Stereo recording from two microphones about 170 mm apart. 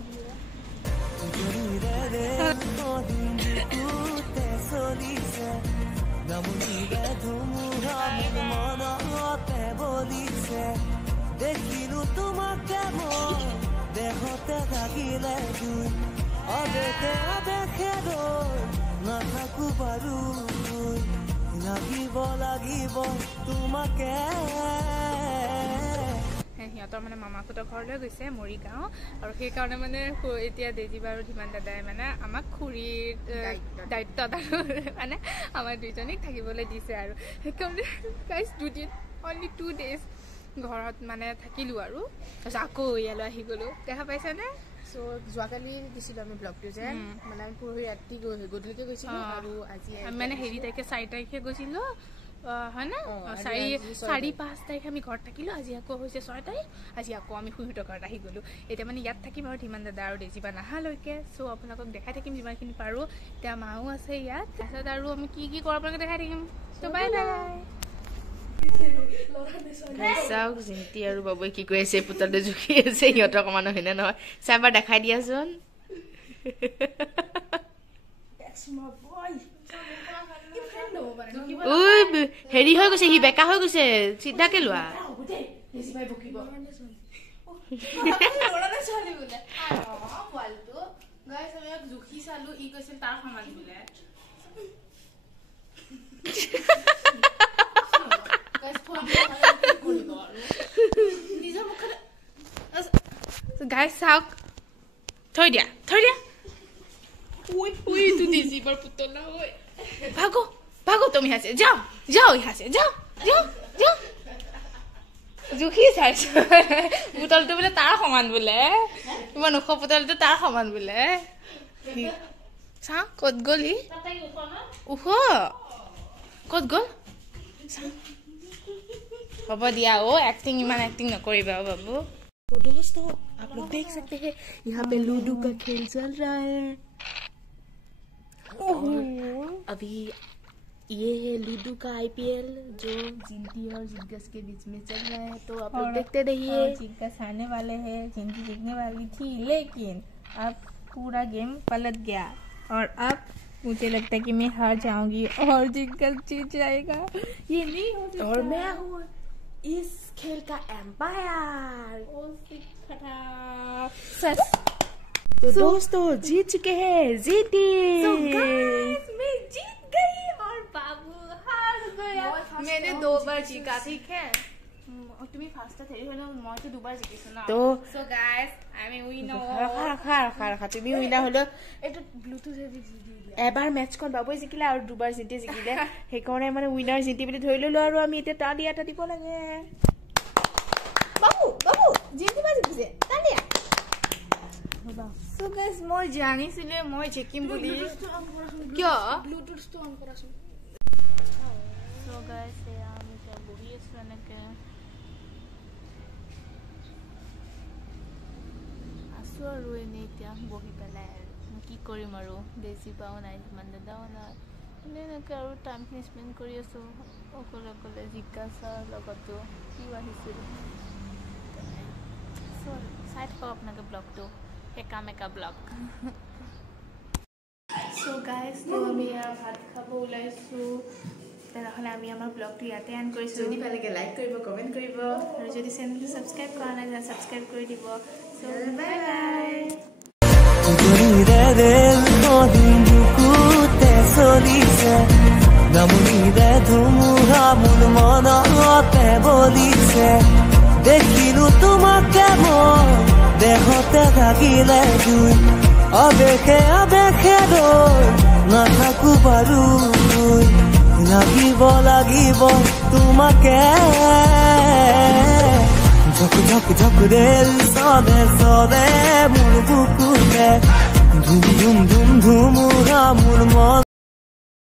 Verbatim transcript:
দেখিলো তোমাকে মই দেহতে লাগিলে দুই আবেগে আবেগে ৰৈ নাথাকো বাৰু লাগিব লাগিব তোমাকে। সিহঁতৰ মানে মামাহঁতৰ ঘৰলৈ গৈছে মৰিগাঁও আৰু সেইকাৰণে মানে এতিয়া দেজীবা আৰু ধীমান দাদাই মানে আমাক খুৰীৰ দায়িত্বত আৰু মানে আমাৰ দুইজনীক থাকিবলৈ দিছে আৰু সেইকাৰণে গাইজ দুদিন অনলি টু ডেজ ঘৰত মানে থাকিলোঁ আৰু তাৰপিছত আকৌ ইয়ালৈ আহি গ'লোঁ। দেখা পাইছানে? চ' যোৱাকালি দিছিলোঁ আমি ব্লগটো যে মানে আমি পৰহি ৰাতি গধূলিকৈ গৈছিলোঁ আৰু আজি মানে হেৰি তাৰিখে চাৰি তাৰিখে গৈছিলোঁ হয় না চাৰি চাৰি পাঁচ তাৰিখে আমি ঘৰত থাকিলোঁ। আজি আকৌ হৈছে ছয় তাৰিখ, আজি আকৌ আমি খুৰীহঁতৰ ঘৰত আহি গ'লোঁ। এতিয়া মানে ইয়াত থাকিম আৰু ধীমান দাদা আৰু দেজীবা নাহালৈকে। চ' আপোনালোকক দেখাই থাকিম যিমানখিনি পাৰোঁ। এতিয়া মাও আছে ইয়াত, তাৰপিছত আৰু আমি কি কি কৰোঁ আপোনালোকে দেখাই থাকিম। ত' বাই বাই। চাওক জিন্তি আৰু বাবুৱে কি কৰি আছে, পুতলটো জুখি আছে সিহঁতৰ অকণমান হয়নে নহয় চাই এবাৰ দেখাই দিয়াচোন। হেৰি হৈ গৈছে, সি বেকা হৈ গৈছে, চিধাকে লোৱা। জুখি চালো ই কৈছিল তাৰ সমান বোলে। গাইজ চাওক, থৈ দিয়া থৈ দিয়া দেজীবাৰ পুতলা হয়। ভাগো ভাগো তুমি হাসে যাও যাও হাসে যাও যাও যাও জুখি চাইছো পুতলটো বোলে তাৰ সমান বোলে, ইমান ওখ পুতলটো তাৰ সমান বোলে। চা ক'ত গ'লি, ওখ ক'ত গ'ল। হ'ব দিয়া ओ एक्टिंग इमान एक्टिंग नकरिबा बाबू। तो दोस्तों आप लोग देख सकते हैं यहाँ पे लूडो का खेल चल रहा है। अभी ये है लूडो का आईपीएल जो जिंटी और जिंकस के बीच में चल रहा है। तो आप लोग देखते रहिए। जिंकस आने वाले हैं, जिंटी जीतने वाली थी लेकिन अब पूरा गेम पलट गया और अब मुझे लगता है कि मैं हार जाऊंगी और जिंकस जीत जाएगा। ये नहीं हो सकता। और मैं हूँ इस खेल का एम्पायर। तो दोस्तों जीत चुके हैं, जीती। so guys, मैं जीत गई और बाबू हार गया। मैंने दो बार जीता, ठीक है। तुम्हें फास्ट थे ना, मैं तो दो बार जीती ना। तो so guys, I am winner। खा खा खा खा तुम्हें winner হলো। এটা ব্লুটুথ এ দি এবাৰ মেচখন বাবুই জিকিলে আৰু দুবাৰ জিন্টি জিকিলে, সেইকাৰণে মানে উইনাৰ জিন্টি বুলি ধৰি ললো আৰু আমি এতিয়া তালি এটা দিব লাগে। বাবু বাবু জিন্টি বাজি জিকিছে তালি। বাবা সো গাইস মই জানিছিলে মই চেকিম বুলি কিয় ব্লুটুথটো অন কৰাছো। সো গাইস আমি এতিয়া বহি আছো এনেকে আছো আৰু এনে এতিয়া বহি পেলাই কি কৰিম আৰু দেজীবাও নাই, ধীমান দাদাও নাই, এনেকৈ আৰু টাইমখিনি স্পেণ্ড কৰি আছোঁ অকলে অকলে জিজ্ঞাসাৰ লগতো সিও আহিছিল। চাই থাকক আপোনালোকে ব্লগটো, একা মেকা ব্লগ। চ' গাইজ তো আমি ভাত খাব ওলাইছোঁ, তেনেহ'লে আমি আমাৰ ব্লগটো ইয়াতে এণ্ড কৰিছোঁ। যদি ভাল লাগে লাইক কৰিব, কমেণ্ট কৰিব আৰু যদি চেনেলটো ছাবস্ক্ৰাইব কৰা নাই তেনে ছাবস্ক্ৰাইব কৰি দিব। চ' বাই বাই। দেখিলো তোমাকে মই দেহতে লাগিলে দুই আবেগে আবেগে ৰৈ নাথাকো বাৰু লাগিব লাগিব তোমাকে। ঝক ঝক ঝক ৰেল চলে চলে মোৰ বুকুতে, ধুম ধুম ধুম ধুমুহা মোৰ মন।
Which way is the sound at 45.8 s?
20° left (ahead or behind).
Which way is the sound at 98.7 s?
Centre (ahead or behind).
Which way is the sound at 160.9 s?
10° right (ahead or behind).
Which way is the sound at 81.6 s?
Centre (ahead or behind).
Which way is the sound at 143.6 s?
25° right (ahead or behind).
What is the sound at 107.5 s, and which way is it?
Speech, 45° left (ahead or behind).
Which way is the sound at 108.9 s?
85° left.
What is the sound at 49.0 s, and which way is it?
A woman's voice, centre (ahead or behind).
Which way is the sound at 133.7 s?
25° right (ahead or behind).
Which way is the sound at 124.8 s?
5° left (ahead or behind).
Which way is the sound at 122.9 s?
15° left (ahead or behind).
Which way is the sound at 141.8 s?
30° right (ahead or behind).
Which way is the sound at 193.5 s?
10° right (ahead or behind).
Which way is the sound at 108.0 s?
65° left (ahead or behind).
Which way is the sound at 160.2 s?
20° right (ahead or behind).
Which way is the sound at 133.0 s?
45° right (ahead or behind).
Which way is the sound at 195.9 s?
15° left (ahead or behind).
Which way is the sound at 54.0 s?
Centre (ahead or behind).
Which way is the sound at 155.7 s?
30° right (ahead or behind).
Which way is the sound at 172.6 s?
Centre (ahead or behind).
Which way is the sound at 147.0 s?
30° right (ahead or behind).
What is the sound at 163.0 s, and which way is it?
Speech, 35° left (ahead or behind).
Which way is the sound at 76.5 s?
Centre (ahead or behind).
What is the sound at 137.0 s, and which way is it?
Music, 5° left (ahead or behind).